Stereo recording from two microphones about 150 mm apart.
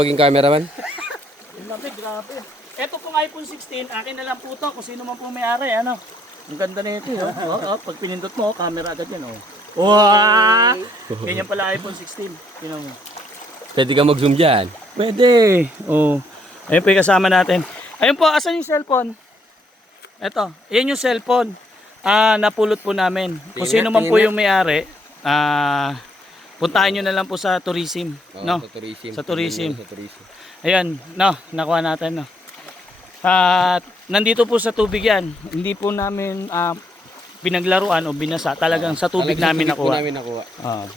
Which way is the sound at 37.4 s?
5° right (ahead or behind).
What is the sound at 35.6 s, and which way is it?
Speech, 15° left (ahead or behind).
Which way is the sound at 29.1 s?
Centre (ahead or behind).